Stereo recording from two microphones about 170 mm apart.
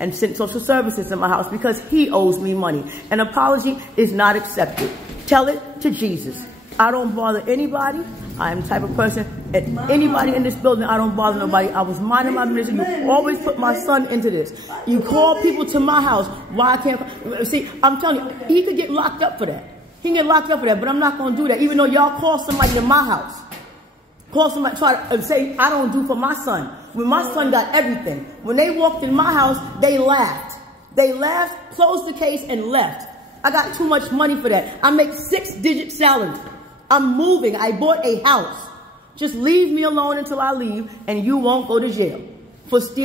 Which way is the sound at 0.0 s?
10° right (ahead or behind).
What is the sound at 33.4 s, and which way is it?
A woman's voice, 20° right (ahead or behind).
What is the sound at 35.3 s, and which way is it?
Music, 35° right (ahead or behind).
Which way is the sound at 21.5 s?
25° right (ahead or behind).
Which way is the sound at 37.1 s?
40° right (ahead or behind).